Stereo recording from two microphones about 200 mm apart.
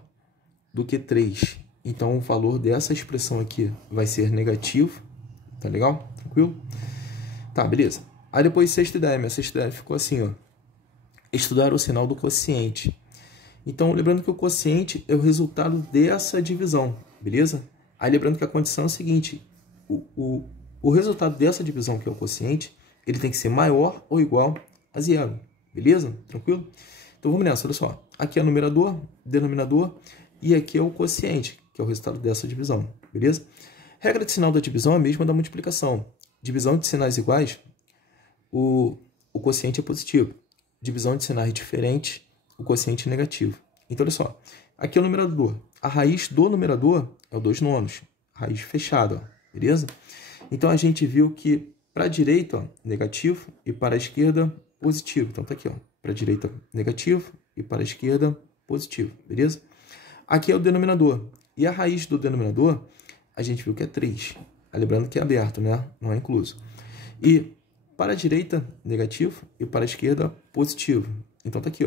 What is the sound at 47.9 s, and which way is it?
Speech, 50° left (ahead or behind).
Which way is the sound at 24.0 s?
50° left (ahead or behind).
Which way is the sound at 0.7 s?
55° left (ahead or behind).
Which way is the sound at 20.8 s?
50° left (ahead or behind).